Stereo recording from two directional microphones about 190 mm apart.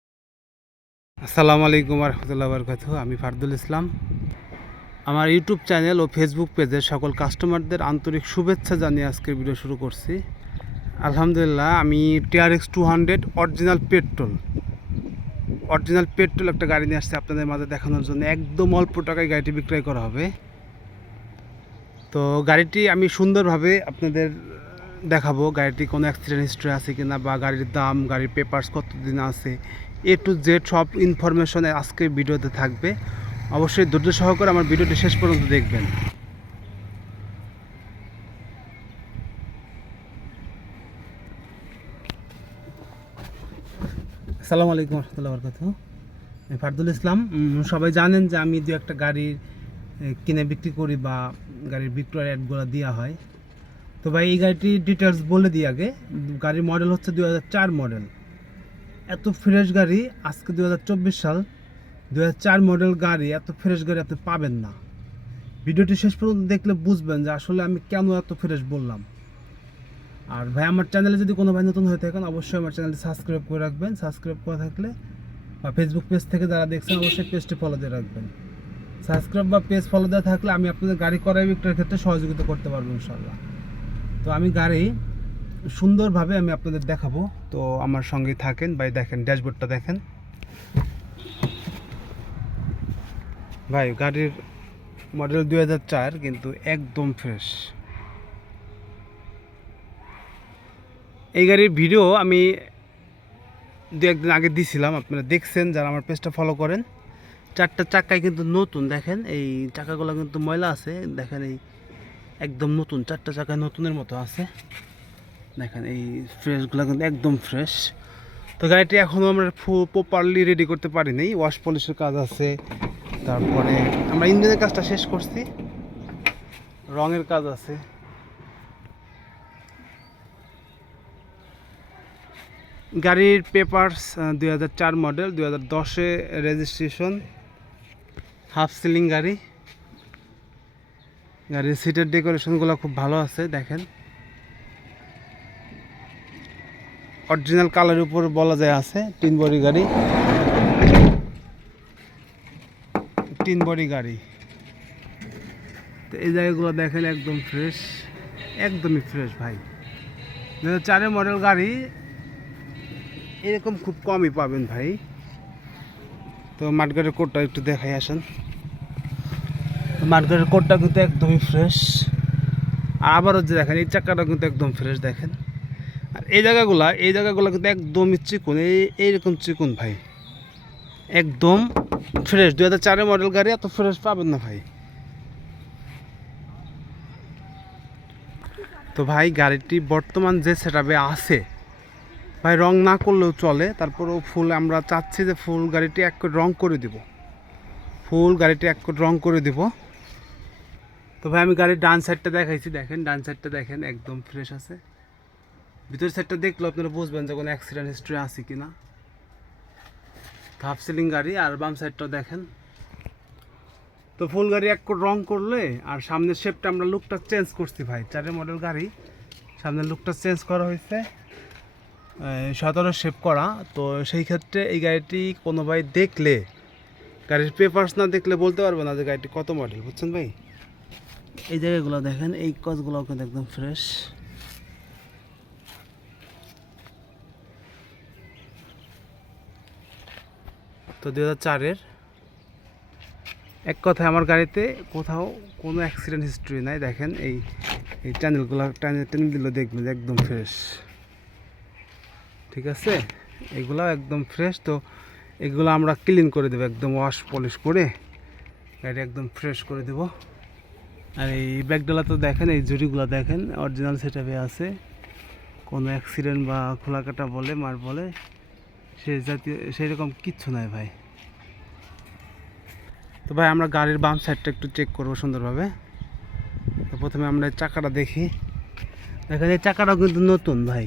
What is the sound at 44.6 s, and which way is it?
A man's voice, 20° right (ahead or behind).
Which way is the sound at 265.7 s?
5° left (ahead or behind).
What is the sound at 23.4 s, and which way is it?
Speech, centre (ahead or behind).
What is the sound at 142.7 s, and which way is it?
Speech, 10° right (ahead or behind).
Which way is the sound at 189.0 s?
Centre (ahead or behind).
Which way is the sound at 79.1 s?
20° right (ahead or behind).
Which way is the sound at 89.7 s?
5° left (ahead or behind).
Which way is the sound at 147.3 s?
15° right (ahead or behind).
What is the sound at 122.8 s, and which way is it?
Vehicle, 20° right (ahead or behind).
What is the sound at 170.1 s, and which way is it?
Speech, 15° right (ahead or behind).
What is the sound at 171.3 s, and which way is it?
Speech, 35° right (ahead or behind).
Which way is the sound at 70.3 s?
20° right (ahead or behind).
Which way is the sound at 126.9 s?
Centre (ahead or behind).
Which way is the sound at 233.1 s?
10° left (ahead or behind).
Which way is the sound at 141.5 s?
25° right (ahead or behind).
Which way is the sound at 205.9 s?
Centre (ahead or behind).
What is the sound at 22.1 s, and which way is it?
Speech, 5° right (ahead or behind).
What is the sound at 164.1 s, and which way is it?
Speech, 5° left (ahead or behind).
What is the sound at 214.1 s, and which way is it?
Speech, 5° right (ahead or behind).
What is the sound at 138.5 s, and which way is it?
Speech, centre (ahead or behind).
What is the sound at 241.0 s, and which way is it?
Speech, 5° right (ahead or behind).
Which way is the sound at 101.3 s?
5° right (ahead or behind).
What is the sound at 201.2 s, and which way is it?
Speech, 5° right (ahead or behind).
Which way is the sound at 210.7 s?
10° right (ahead or behind).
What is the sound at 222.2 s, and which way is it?
Speech, centre (ahead or behind).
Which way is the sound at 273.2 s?
10° right (ahead or behind).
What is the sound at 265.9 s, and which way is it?
Speech, 15° right (ahead or behind).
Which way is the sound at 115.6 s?
5° right (ahead or behind).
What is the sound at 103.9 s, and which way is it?
Speech, centre (ahead or behind).